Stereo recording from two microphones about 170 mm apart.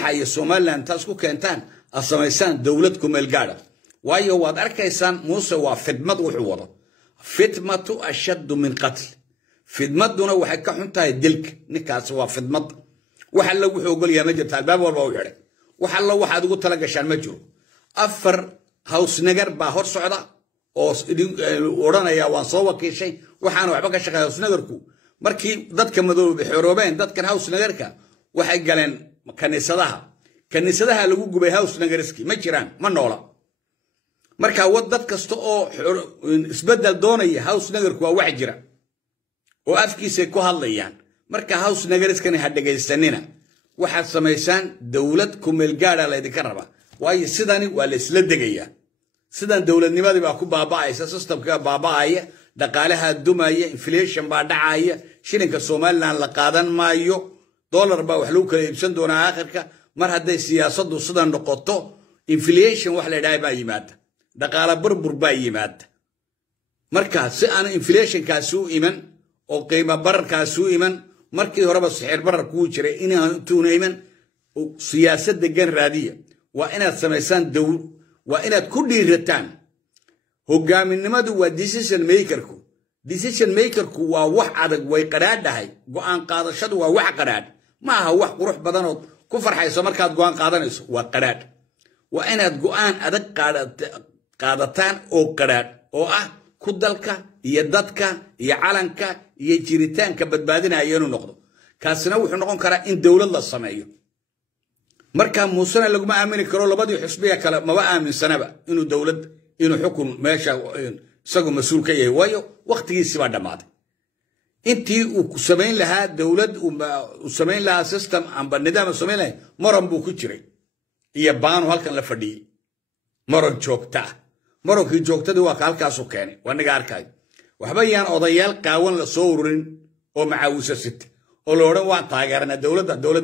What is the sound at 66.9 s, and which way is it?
A man's voice, 15° right (ahead or behind).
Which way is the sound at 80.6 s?
15° right (ahead or behind).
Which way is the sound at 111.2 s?
15° right (ahead or behind).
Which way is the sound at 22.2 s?
20° right (ahead or behind).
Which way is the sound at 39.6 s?
15° right (ahead or behind).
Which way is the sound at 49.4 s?
15° right (ahead or behind).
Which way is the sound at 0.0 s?
15° right (ahead or behind).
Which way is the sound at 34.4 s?
15° right (ahead or behind).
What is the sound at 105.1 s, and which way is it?
A man's voice, 15° right (ahead or behind).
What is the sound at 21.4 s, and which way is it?
Speech, 20° right (ahead or behind).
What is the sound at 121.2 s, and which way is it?
A man's voice, 15° right (ahead or behind).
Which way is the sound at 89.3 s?
20° right (ahead or behind).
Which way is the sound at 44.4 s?
15° right (ahead or behind).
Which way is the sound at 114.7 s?
20° right (ahead or behind).